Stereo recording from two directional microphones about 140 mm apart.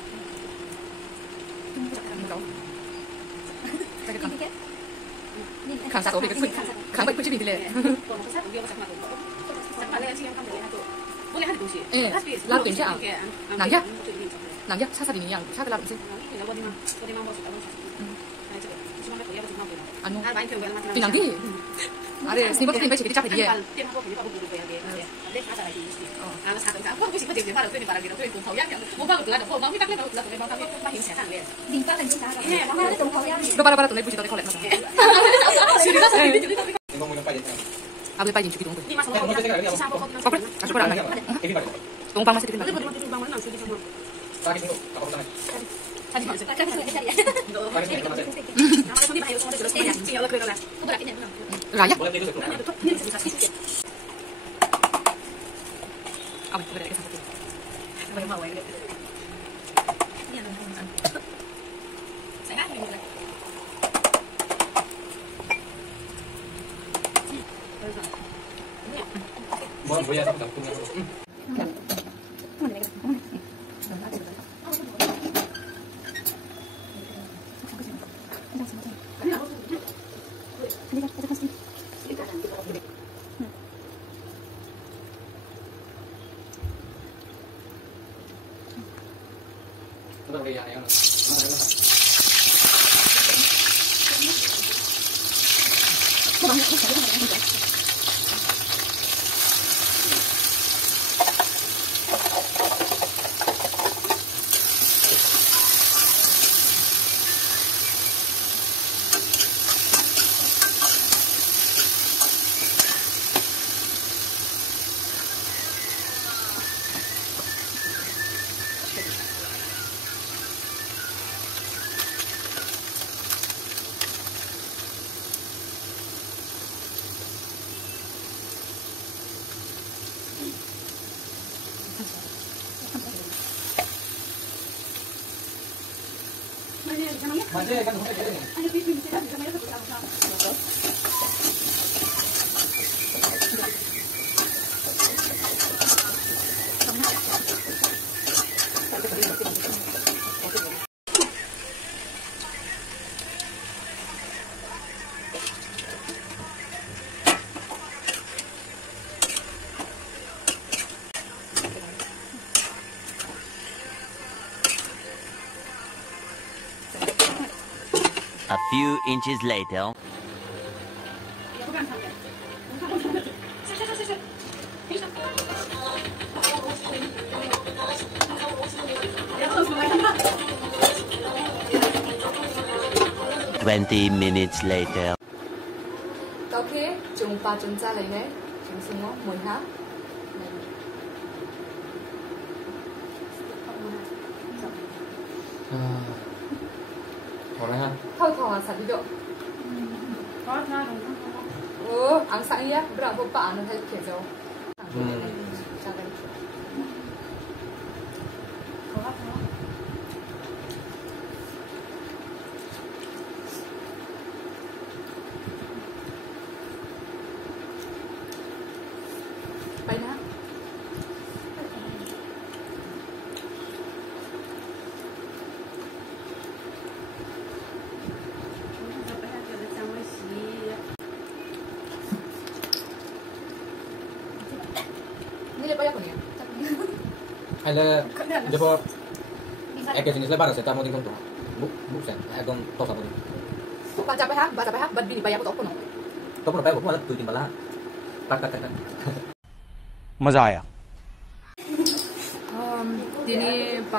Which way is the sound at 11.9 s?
35° right (ahead or behind).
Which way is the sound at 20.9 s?
30° right (ahead or behind).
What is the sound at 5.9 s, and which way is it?
A woman's voice, 25° right (ahead or behind).